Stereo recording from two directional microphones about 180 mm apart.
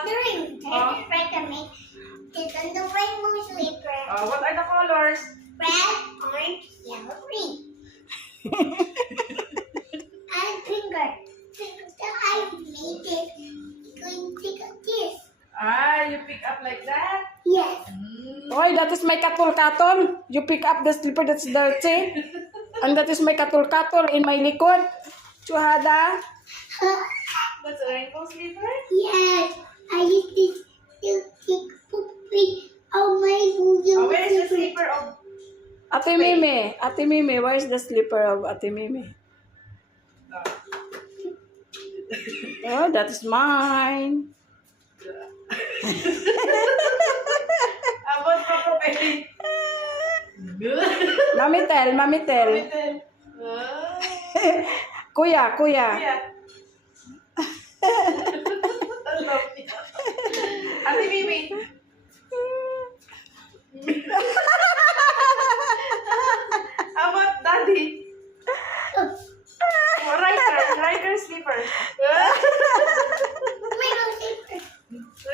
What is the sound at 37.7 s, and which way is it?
Speech, 20° left (ahead or behind).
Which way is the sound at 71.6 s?
25° left (ahead or behind).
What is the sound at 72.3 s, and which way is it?
Laughter, 15° left (ahead or behind).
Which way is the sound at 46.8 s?
15° left (ahead or behind).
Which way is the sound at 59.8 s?
20° left (ahead or behind).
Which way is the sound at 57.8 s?
20° left (ahead or behind).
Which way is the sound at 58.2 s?
20° left (ahead or behind).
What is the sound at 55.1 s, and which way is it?
Speech, 25° left (ahead or behind).